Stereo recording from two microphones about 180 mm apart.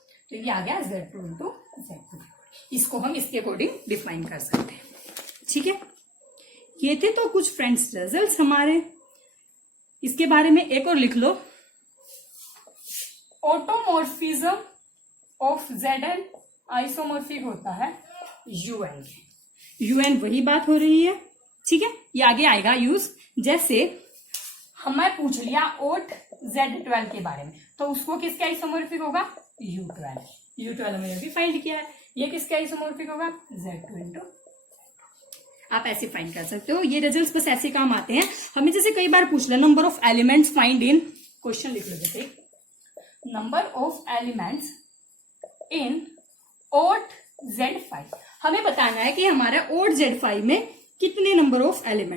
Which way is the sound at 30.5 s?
20° right (ahead or behind).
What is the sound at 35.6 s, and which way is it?
A woman's voice, 50° right (ahead or behind).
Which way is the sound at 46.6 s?
5° right (ahead or behind).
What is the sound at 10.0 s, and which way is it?
A woman's voice, 50° right (ahead or behind).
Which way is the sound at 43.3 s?
15° right (ahead or behind).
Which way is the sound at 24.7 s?
15° right (ahead or behind).